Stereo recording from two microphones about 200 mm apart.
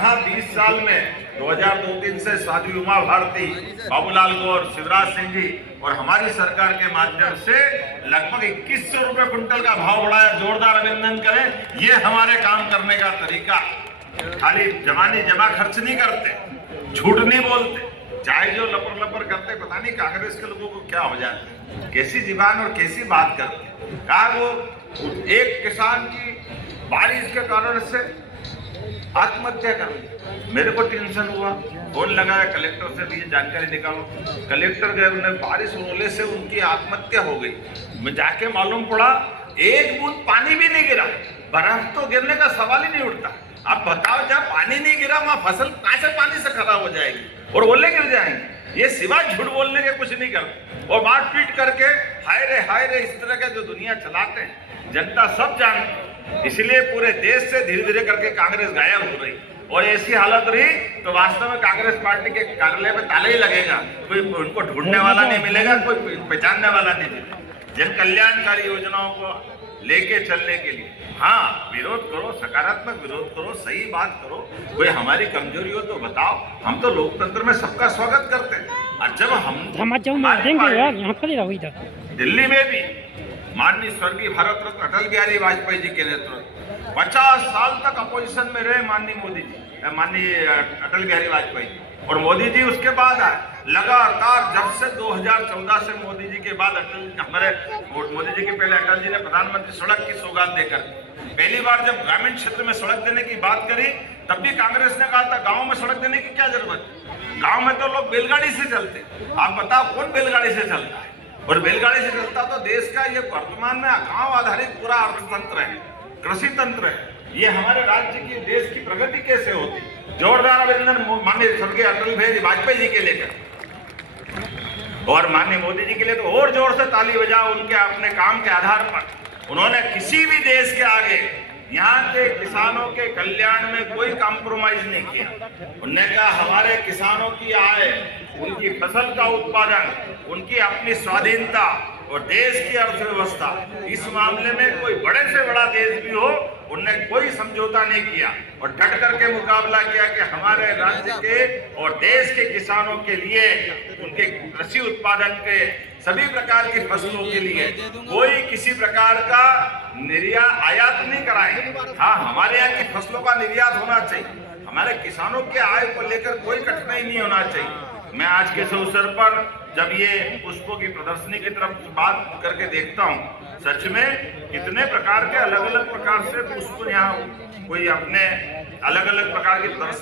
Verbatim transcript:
बीस साल में दो हज़ार दो तीन से साध्वी उमा भारती, बाबूलाल गौर, शिवराज सिंह जी और हमारी सरकार के माध्यम से लगभग इक्कीस सौ रुपए कुंटल का भाव बढ़ाया। जोरदार अभिनंदन करें। ये हमारे काम करने का तरीका। खाली जवानी जमा खर्च नहीं करते, झूठ नहीं बोलते, चाहे जो लपर लपर करते, पता नहीं कांग्रेस के लोगों को क्या हो जाता है, कैसी जीवान और कैसी बात करते। कहा वो एक किसान की बारिश के कारण से आत्महत्या कर ली। मेरे को टेंशन हुआ, फोन लगाया कलेक्टर से, ये जानकारी निकालो। कलेक्टर गए, उन्हें बारिश होने से उनकी आत्महत्या हो गई। मैं जाके मालूम पड़ा एक बूंद पानी भी नहीं गिरा। बर्फ तो गिरने का सवाल ही नहीं उठता। आप बताओ, जब पानी नहीं गिरा वहां फसल कहां से पानी से खराब हो जाएगी और ओले गिर जाएंगे। ये सिवाय झूठ बोलने के कुछ नहीं करते और मारपीट करके हाय रे हाय रे इस तरह का जो दुनिया चलाते हैं, जनता सब जानती। इसलिए पूरे देश से धीरे धीरे करके कांग्रेस गायब हो रही और ऐसी हालत रही तो वास्तव में कांग्रेस पार्टी के कार्यालय में ताला ही लगेगा। कोई उनको ढूंढने वाला नहीं मिलेगा, कोई पहचानने वाला नहीं मिलेगा। जन कल्याणकारी योजनाओं को लेके चलने के लिए हाँ विरोध करो, सकारात्मक विरोध करो, सही बात करो। कोई हमारी कमजोरी हो तो बताओ। हम तो लोकतंत्र में सबका स्वागत करते हैं। और जब हम दिल्ली में भी माननीय स्वर्गीय भारत रत्न अटल बिहारी वाजपेयी जी के नेतृत्व पचास साल तक अपोजिशन में रहे माननीय मोदी जी, माननीय अटल बिहारी वाजपेयी जी, और मोदी जी उसके बाद आए। लगातार जब से दो हज़ार चौदह से मोदी जी के बाद अटल हमारे मोदी जी के पहले अटल जी ने प्रधानमंत्री सड़क की सौगात देकर पहली बार जब ग्रामीण क्षेत्र में सड़क देने की बात करी तब भी कांग्रेस ने कहा था गाँव में सड़क देने की क्या जरूरत है, गाँव में तो लोग बैलगाड़ी से चलते। आप बताओ कौन बैलगाड़ी से चलता है? और बैलगाड़ी से चलता तो देश का ये वर्तमान में गांव आधारित पूरा अर्थतंत्र है, कृषि तंत्र है। ये हमारे राज्य की देश की प्रगति कैसे होती। जोरदार अभिनंदन माननीय स्वर्गीय अटल बिहारी वाजपेयी जी के लेकर और माननीय मोदी जी के लिए तो और जोर से ताली बजाओ। उनके अपने काम के आधार पर उन्होंने किसी भी देश के आगे यहाँ के किसानों के कल्याण में कोई कॉम्प्रोमाइज नहीं किया। उन्होंने कहा हमारे किसानों की आय, उनकी फसल का उत्पादन, उनकी अपनी स्वाधीनता और देश की अर्थव्यवस्था, इस मामले में कोई बड़े से बड़ा देश भी हो उन्होंने कोई समझौता नहीं किया और डट करके मुकाबला किया कि हमारे राज्य के और देश के किसानों के लिए, उनके कृषि उत्पादन के सभी प्रकार की फसलों के लिए कोई किसी प्रकार का निर्यात आयात नहीं कराएंगे। हाँ, हमारे यहाँ की फसलों का निर्यात होना चाहिए, हमारे किसानों के आय को लेकर कोई कठिनाई नहीं होना चाहिए। मैं आज के अवसर पर जब ये पुष्पों की प्रदर्शनी की तरफ बात करके देखता हूँ, सच में कितने प्रकार के अलग अलग प्रकार से पुष्प यहाँ कोई अपने अलग अलग प्रकार की प्रदर्शनी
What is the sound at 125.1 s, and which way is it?
A man's voice, 15° right (ahead or behind).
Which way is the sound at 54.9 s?
10° right (ahead or behind).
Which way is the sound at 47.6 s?
10° right (ahead or behind).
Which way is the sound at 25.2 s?
10° right (ahead or behind).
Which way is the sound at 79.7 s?
Centre (ahead or behind).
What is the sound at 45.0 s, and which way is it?
A man's voice, 10° right (ahead or behind).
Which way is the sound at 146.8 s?
15° right (ahead or behind).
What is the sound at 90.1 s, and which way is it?
A man's voice, 15° right (ahead or behind).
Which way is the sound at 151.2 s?
15° right (ahead or behind).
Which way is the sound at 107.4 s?
Centre (ahead or behind).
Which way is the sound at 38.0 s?
10° right (ahead or behind).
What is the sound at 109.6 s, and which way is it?
A man's voice, 10° right (ahead or behind).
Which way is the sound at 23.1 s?
5° right (ahead or behind).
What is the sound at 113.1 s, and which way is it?
A man's voice, 15° right (ahead or behind).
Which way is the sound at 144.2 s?
10° right (ahead or behind).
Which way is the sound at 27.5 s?
10° right (ahead or behind).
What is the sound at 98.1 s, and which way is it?
A man's voice, 15° left (ahead or behind).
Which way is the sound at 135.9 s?
30° right (ahead or behind).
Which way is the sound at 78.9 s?
10° right (ahead or behind).